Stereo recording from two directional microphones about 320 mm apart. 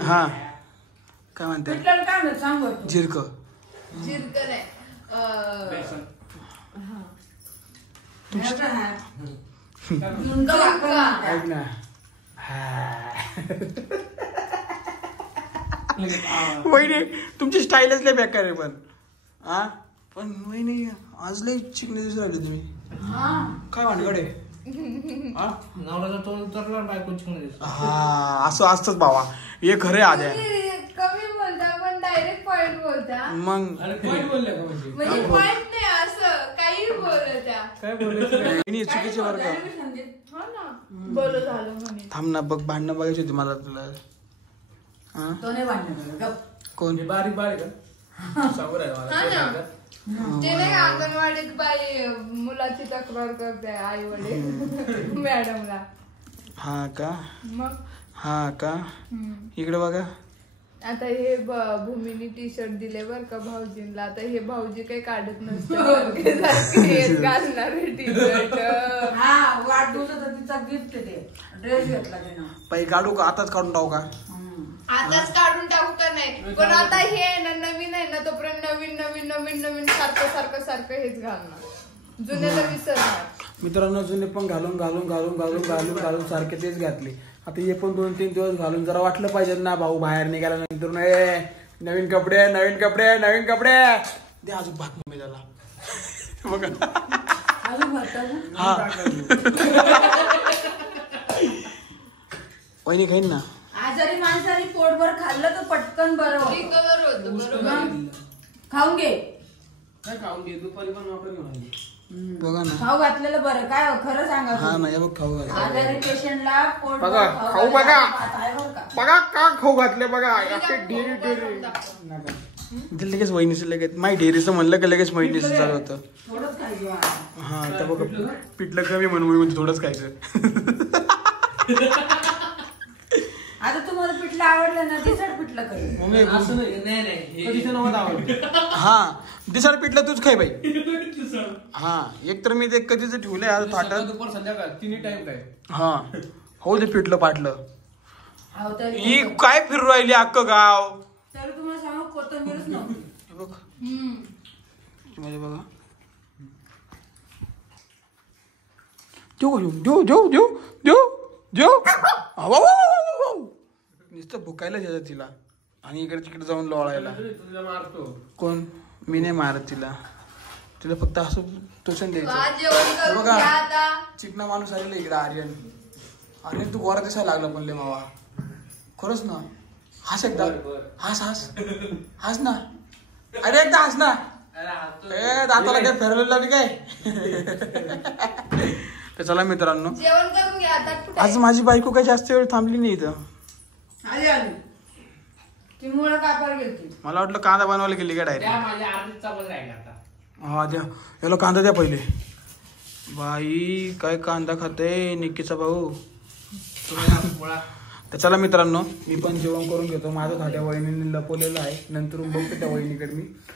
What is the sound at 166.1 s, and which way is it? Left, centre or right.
A man's voice, centre.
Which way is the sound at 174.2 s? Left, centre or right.
Centre.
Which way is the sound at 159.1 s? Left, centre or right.
Centre.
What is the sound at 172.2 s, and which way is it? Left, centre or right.
A man's voice, centre.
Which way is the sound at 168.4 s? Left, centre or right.
Centre.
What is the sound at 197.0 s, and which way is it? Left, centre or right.
Speech, centre.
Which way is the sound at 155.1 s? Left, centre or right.
Centre.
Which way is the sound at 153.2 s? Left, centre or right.
Centre.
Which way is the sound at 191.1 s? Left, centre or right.
Centre.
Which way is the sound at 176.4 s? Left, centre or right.
Centre.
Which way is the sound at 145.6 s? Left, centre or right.
Centre.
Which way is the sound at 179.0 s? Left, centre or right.
Centre.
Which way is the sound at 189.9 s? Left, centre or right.
Left.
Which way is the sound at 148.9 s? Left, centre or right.
Centre.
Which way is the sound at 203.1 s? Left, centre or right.
Centre.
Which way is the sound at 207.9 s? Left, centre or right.
Centre.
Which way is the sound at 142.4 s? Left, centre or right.
Centre.